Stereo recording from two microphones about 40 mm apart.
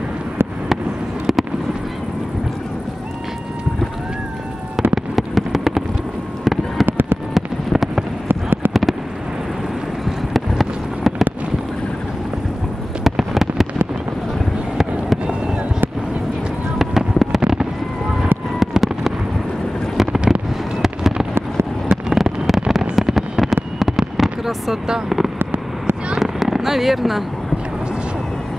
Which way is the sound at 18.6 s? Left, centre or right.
Centre.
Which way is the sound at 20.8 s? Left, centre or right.
Centre.